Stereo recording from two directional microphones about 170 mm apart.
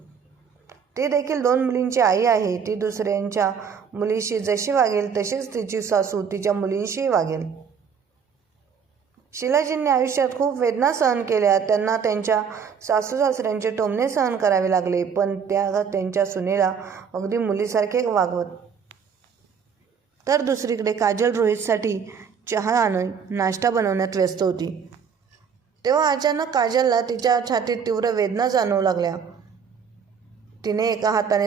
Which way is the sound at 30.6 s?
20° right (ahead or behind).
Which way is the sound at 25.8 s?
25° right (ahead or behind).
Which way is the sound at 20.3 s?
15° right (ahead or behind).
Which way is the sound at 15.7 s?
15° right (ahead or behind).